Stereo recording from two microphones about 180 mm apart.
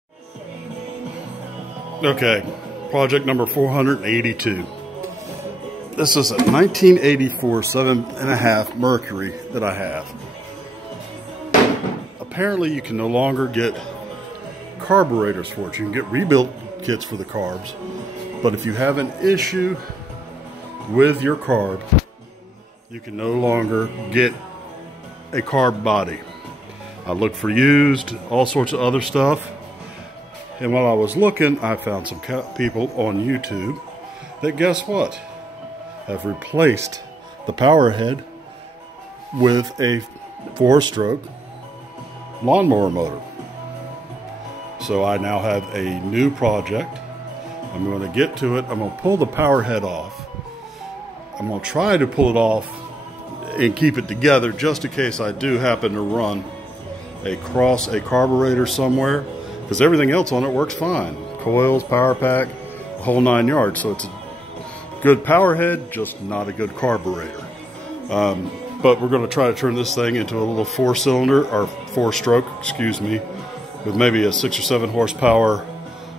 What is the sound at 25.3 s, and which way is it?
Speech, 5° left (ahead or behind).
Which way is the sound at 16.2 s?
15° right (ahead or behind).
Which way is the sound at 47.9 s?
Centre (ahead or behind).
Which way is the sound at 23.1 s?
Centre (ahead or behind).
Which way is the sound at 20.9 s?
10° right (ahead or behind).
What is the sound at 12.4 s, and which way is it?
Speech, 5° right (ahead or behind).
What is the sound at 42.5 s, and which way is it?
Speech, 10° right (ahead or behind).